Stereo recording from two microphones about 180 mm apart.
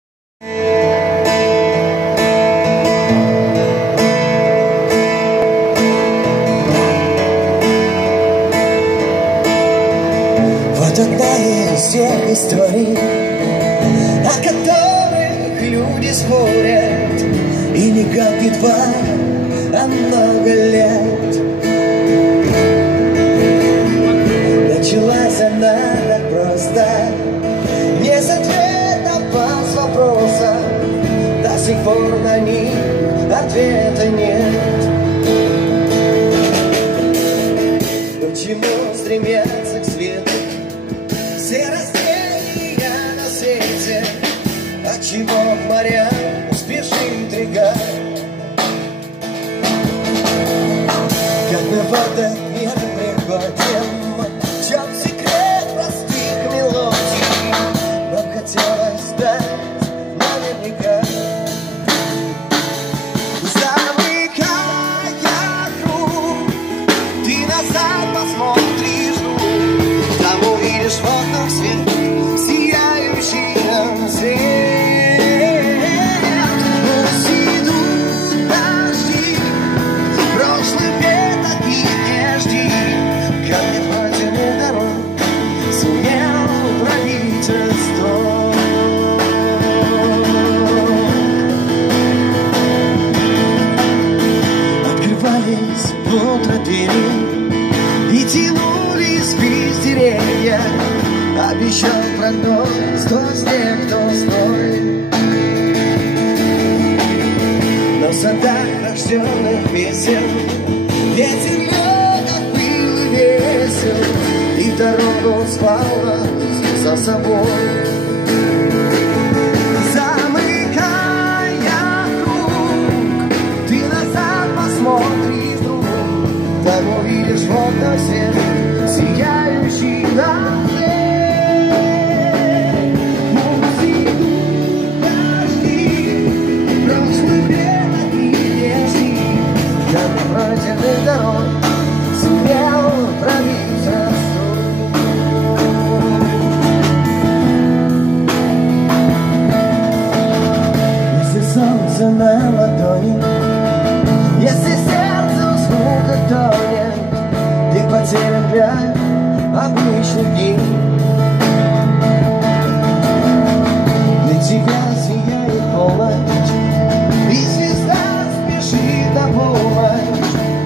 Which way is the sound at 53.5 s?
5° right (ahead or behind).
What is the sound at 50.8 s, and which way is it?
Music, 15° right (ahead or behind).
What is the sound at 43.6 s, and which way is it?
Music, 40° right (ahead or behind).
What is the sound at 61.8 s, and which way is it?
Music, centre (ahead or behind).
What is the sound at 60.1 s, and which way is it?
Music, centre (ahead or behind).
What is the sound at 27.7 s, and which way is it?
Music, 35° right (ahead or behind).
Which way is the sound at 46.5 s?
30° right (ahead or behind).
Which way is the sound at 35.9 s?
30° right (ahead or behind).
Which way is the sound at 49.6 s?
20° right (ahead or behind).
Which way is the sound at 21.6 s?
60° right (ahead or behind).